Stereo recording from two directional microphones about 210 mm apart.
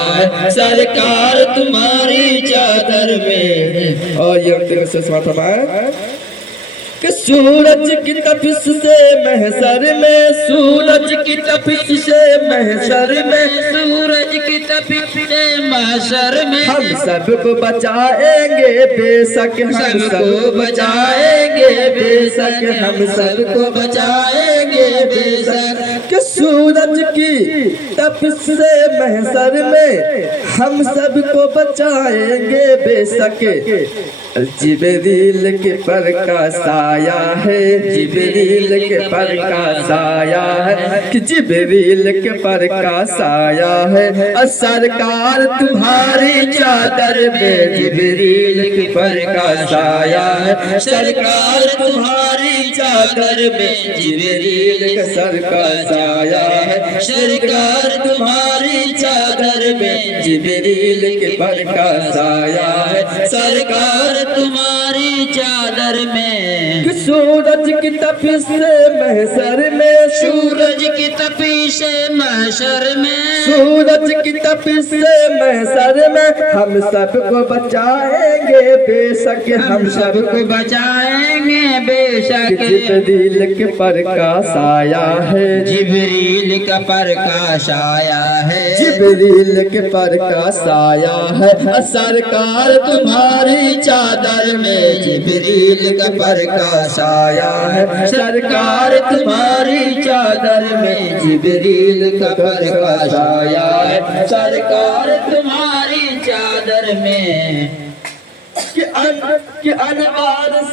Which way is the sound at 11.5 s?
15° left (ahead or behind).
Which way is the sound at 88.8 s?
15° left (ahead or behind).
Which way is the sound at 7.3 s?
35° left (ahead or behind).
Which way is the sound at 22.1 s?
10° right (ahead or behind).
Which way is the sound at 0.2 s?
30° left (ahead or behind).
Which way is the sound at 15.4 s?
5° left (ahead or behind).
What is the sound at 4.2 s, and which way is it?
Speech, 35° left (ahead or behind).